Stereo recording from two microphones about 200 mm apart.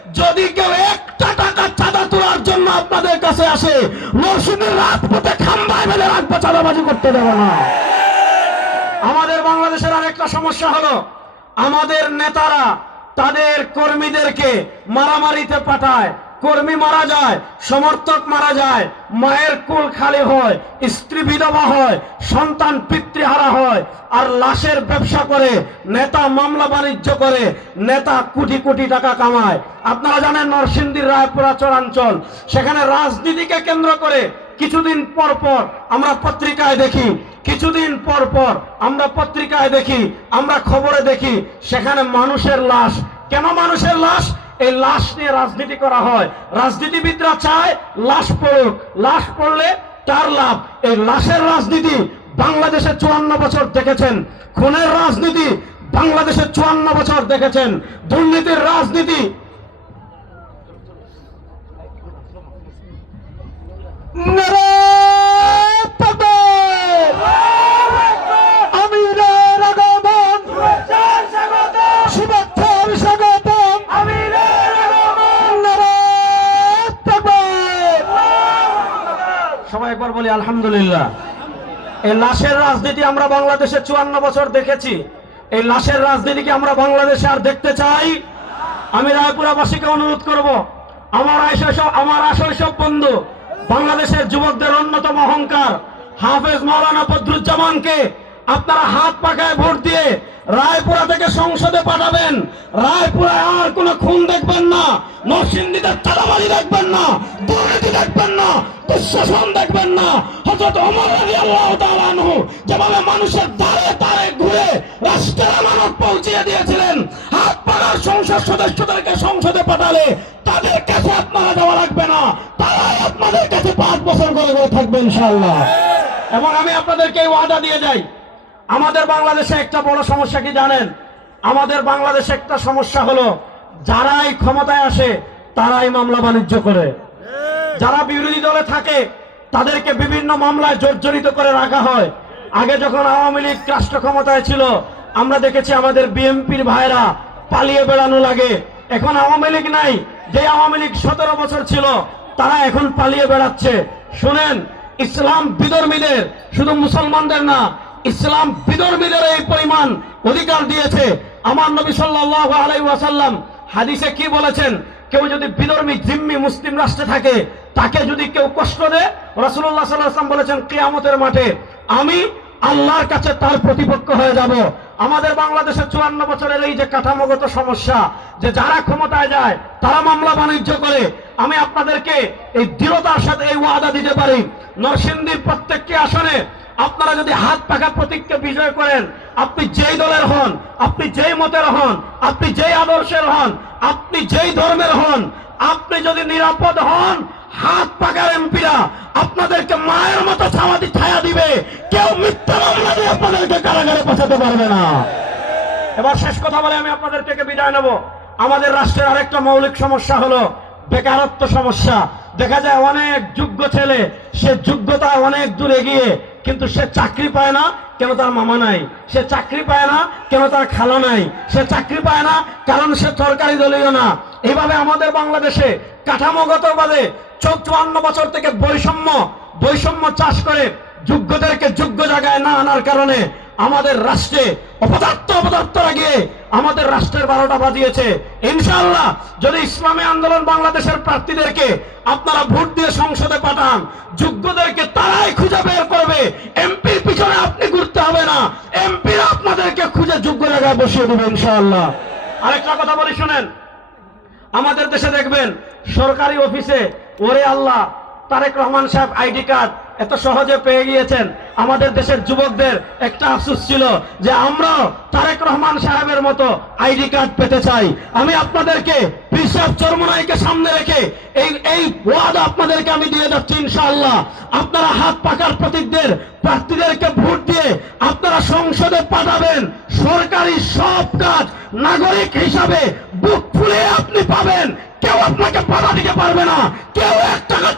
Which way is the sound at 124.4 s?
15° right (ahead or behind).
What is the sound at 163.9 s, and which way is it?
A man's voice, 50° left (ahead or behind).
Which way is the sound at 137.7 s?
10° left (ahead or behind).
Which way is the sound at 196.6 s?
50° left (ahead or behind).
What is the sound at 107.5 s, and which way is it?
Music, 20° right (ahead or behind).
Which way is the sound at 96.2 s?
10° left (ahead or behind).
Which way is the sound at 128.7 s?
10° left (ahead or behind).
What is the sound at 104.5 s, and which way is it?
A man's voice, 5° right (ahead or behind).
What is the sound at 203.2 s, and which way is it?
Speech, 40° left (ahead or behind).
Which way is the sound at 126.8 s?
25° left (ahead or behind).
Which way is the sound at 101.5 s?
25° left (ahead or behind).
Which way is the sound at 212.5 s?
10° left (ahead or behind).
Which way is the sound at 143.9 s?
10° left (ahead or behind).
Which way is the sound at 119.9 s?
40° right (ahead or behind).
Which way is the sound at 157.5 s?
50° left (ahead or behind).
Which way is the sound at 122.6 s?
15° right (ahead or behind).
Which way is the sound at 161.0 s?
Centre (ahead or behind).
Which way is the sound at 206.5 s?
10° left (ahead or behind).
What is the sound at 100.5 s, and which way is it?
Music, 15° left (ahead or behind).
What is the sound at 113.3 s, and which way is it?
Music, 35° right (ahead or behind).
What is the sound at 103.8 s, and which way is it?
Speech, 35° left (ahead or behind).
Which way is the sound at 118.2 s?
55° right (ahead or behind).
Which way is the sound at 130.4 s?
15° left (ahead or behind).